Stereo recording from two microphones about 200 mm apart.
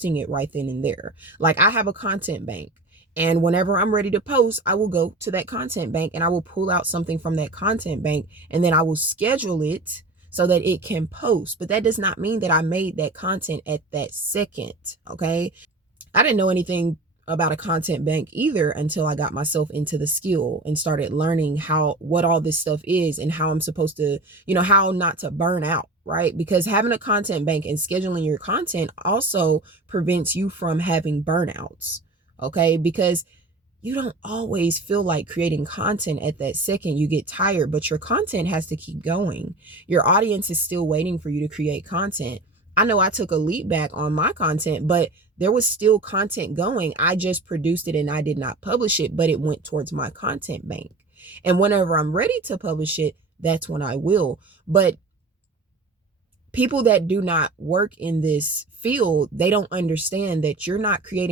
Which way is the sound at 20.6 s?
10° right (ahead or behind).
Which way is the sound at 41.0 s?
5° right (ahead or behind).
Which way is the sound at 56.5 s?
10° right (ahead or behind).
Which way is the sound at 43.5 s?
10° right (ahead or behind).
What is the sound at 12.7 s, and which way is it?
Speech, 10° right (ahead or behind).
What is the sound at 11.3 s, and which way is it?
Speech, 45° right (ahead or behind).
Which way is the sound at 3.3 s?
25° right (ahead or behind).